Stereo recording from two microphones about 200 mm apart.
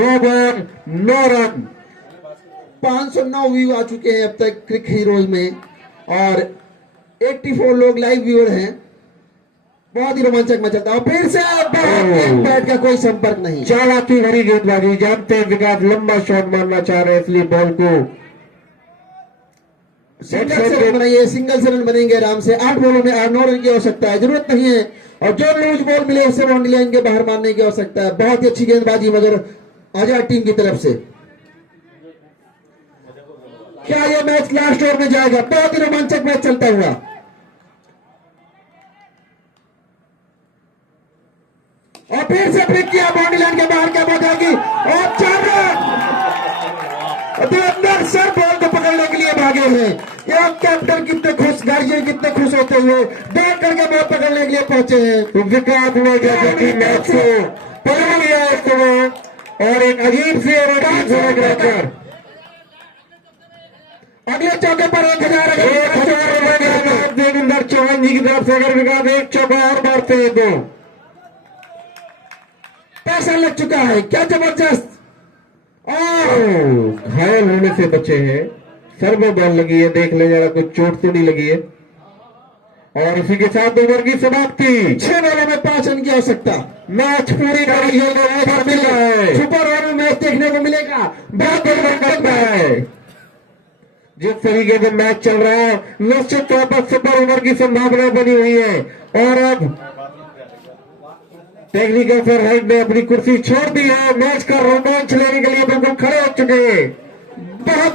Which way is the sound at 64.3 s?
50° left (ahead or behind).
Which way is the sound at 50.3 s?
50° left (ahead or behind).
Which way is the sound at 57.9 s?
50° left (ahead or behind).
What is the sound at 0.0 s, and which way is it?
Speech, 55° left (ahead or behind).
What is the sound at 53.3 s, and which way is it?
A man's voice, 65° left (ahead or behind).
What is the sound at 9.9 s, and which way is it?
Speech, 55° left (ahead or behind).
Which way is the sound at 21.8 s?
55° left (ahead or behind).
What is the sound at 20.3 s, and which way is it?
Speech, 55° left (ahead or behind).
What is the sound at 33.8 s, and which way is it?
A man's voice, 50° left (ahead or behind).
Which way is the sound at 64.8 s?
50° left (ahead or behind).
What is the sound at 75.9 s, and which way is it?
A man's voice, 50° left (ahead or behind).